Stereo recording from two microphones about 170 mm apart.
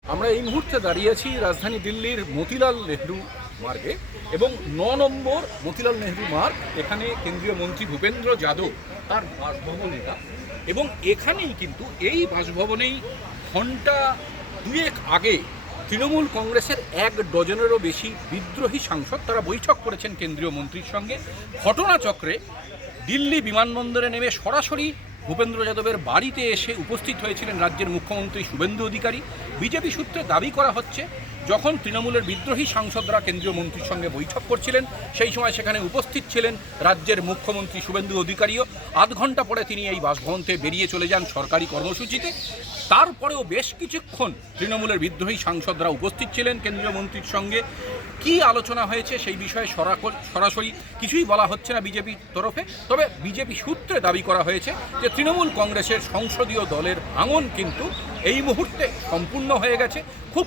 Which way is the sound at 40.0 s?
30° right (ahead or behind).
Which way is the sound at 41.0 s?
35° right (ahead or behind).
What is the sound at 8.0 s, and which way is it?
Speech, 90° right.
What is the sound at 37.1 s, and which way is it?
A man's voice, 30° right (ahead or behind).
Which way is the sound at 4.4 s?
10° right (ahead or behind).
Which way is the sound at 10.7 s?
45° right (ahead or behind).